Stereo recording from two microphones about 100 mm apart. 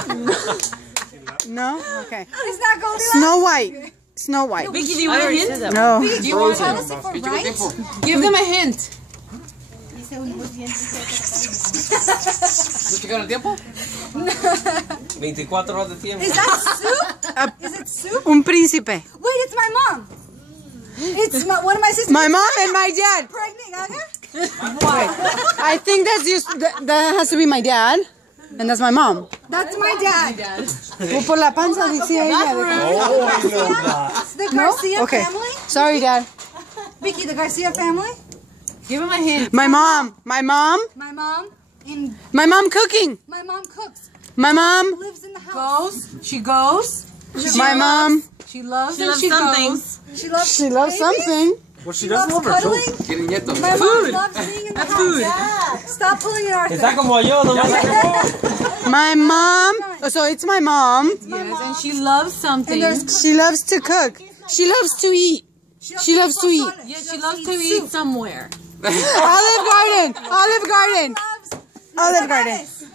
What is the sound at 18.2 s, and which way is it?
A woman's voice, 15° left (ahead or behind).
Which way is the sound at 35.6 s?
10° left (ahead or behind).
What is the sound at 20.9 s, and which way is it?
A child's voice, 20° left (ahead or behind).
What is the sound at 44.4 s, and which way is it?
Speech, 15° left (ahead or behind).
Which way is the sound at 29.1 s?
25° left (ahead or behind).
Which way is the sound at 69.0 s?
35° left (ahead or behind).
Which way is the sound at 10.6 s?
25° left (ahead or behind).